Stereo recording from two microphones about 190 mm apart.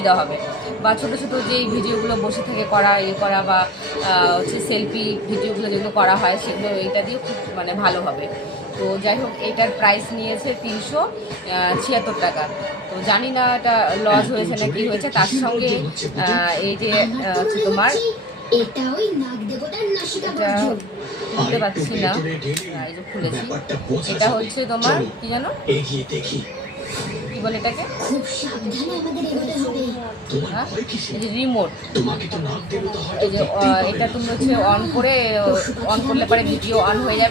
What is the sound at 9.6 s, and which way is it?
A woman's voice, 25° left (ahead or behind).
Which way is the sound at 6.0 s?
25° left (ahead or behind).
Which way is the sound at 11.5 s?
25° left (ahead or behind).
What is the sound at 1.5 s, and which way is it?
A woman's voice, 25° left (ahead or behind).